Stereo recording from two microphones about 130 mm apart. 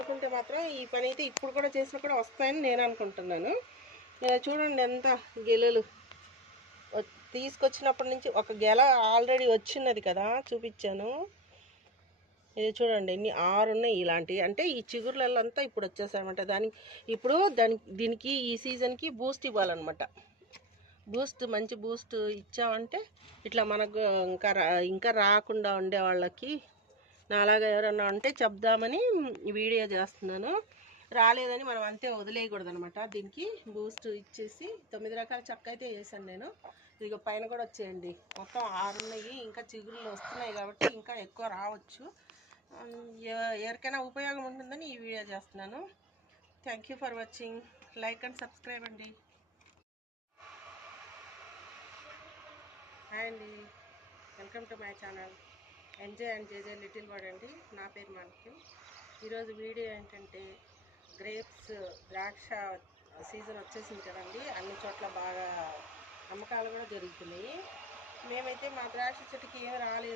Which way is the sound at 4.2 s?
70° right (ahead or behind).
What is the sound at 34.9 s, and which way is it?
Speech, 30° right (ahead or behind).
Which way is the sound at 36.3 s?
20° right (ahead or behind).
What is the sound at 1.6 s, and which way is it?
Speech, 70° right (ahead or behind).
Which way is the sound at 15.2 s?
60° right (ahead or behind).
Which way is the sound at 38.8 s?
25° left (ahead or behind).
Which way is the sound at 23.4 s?
55° right (ahead or behind).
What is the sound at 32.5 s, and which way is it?
Speech, 90° right.